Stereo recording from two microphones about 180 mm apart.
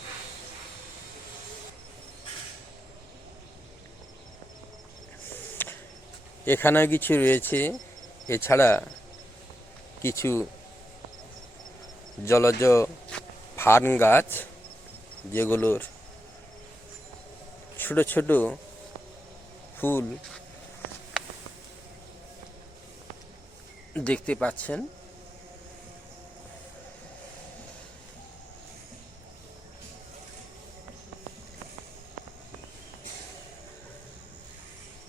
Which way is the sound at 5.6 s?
10° left (ahead or behind).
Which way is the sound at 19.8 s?
10° left (ahead or behind).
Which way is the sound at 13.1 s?
15° left (ahead or behind).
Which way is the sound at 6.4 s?
10° left (ahead or behind).